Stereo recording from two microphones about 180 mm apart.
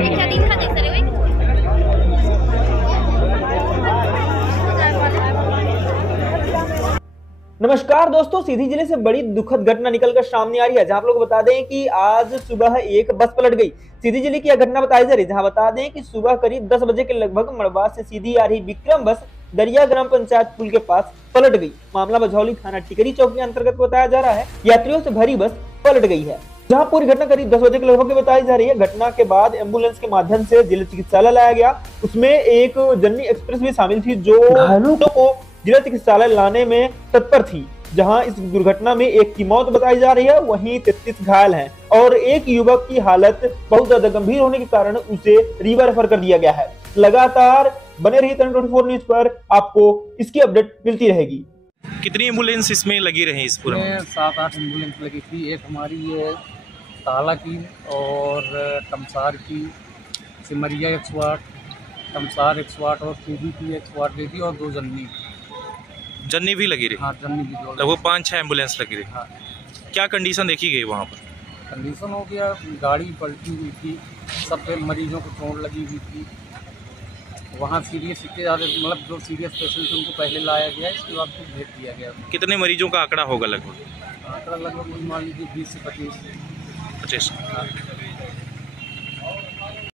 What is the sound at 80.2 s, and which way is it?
Speech, 20° left (ahead or behind).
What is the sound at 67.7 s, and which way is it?
Speech, 5° left (ahead or behind).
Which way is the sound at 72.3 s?
30° left (ahead or behind).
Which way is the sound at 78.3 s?
30° left (ahead or behind).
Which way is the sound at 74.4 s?
30° left (ahead or behind).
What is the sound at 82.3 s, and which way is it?
A man's voice, 10° left (ahead or behind).